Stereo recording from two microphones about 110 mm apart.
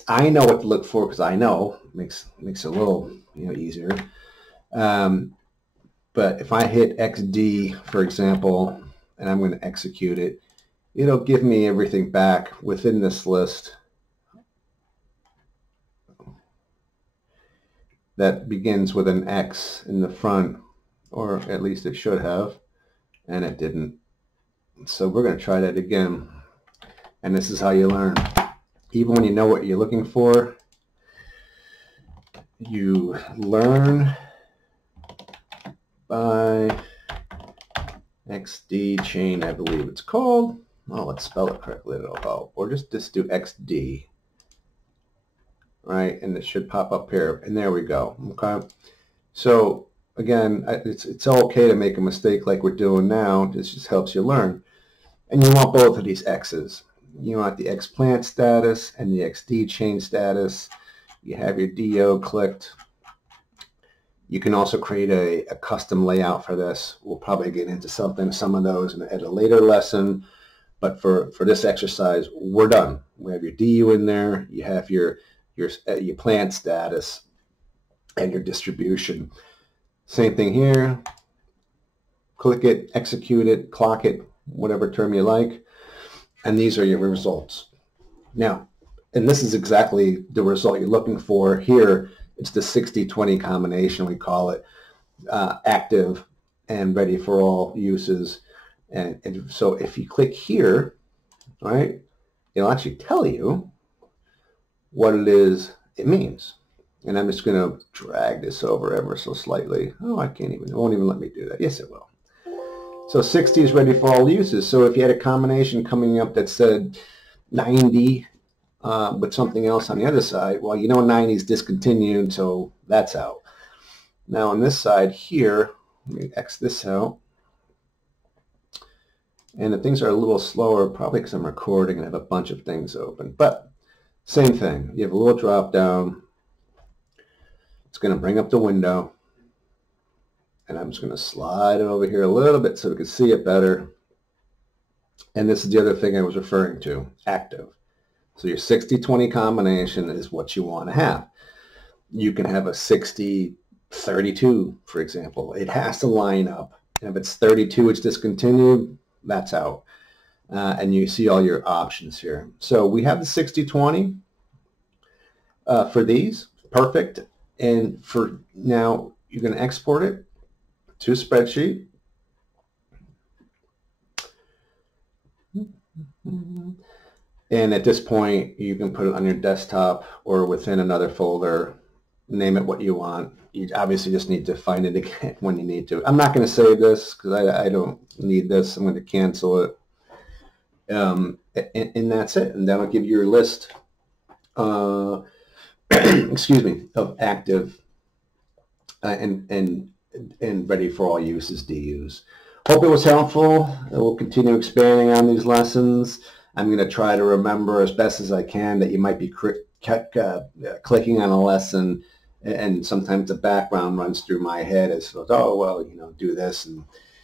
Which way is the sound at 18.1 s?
Centre (ahead or behind).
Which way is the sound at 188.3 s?
Centre (ahead or behind).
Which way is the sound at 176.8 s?
10° right (ahead or behind).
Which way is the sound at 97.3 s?
Centre (ahead or behind).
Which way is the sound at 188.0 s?
15° right (ahead or behind).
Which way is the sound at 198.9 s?
5° right (ahead or behind).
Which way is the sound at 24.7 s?
10° right (ahead or behind).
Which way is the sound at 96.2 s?
5° right (ahead or behind).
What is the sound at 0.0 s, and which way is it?
Speech, 5° right (ahead or behind).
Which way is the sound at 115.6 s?
15° right (ahead or behind).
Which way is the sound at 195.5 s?
5° right (ahead or behind).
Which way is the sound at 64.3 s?
5° right (ahead or behind).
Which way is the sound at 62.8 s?
20° left (ahead or behind).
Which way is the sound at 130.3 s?
5° right (ahead or behind).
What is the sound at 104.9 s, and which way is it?
Speech, centre (ahead or behind).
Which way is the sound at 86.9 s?
Centre (ahead or behind).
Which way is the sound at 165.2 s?
5° right (ahead or behind).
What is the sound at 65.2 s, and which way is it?
Speech, centre (ahead or behind).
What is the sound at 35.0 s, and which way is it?
Computer keyboard, 10° right (ahead or behind).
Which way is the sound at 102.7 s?
10° right (ahead or behind).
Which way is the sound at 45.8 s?
5° right (ahead or behind).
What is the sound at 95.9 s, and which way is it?
Speech, centre (ahead or behind).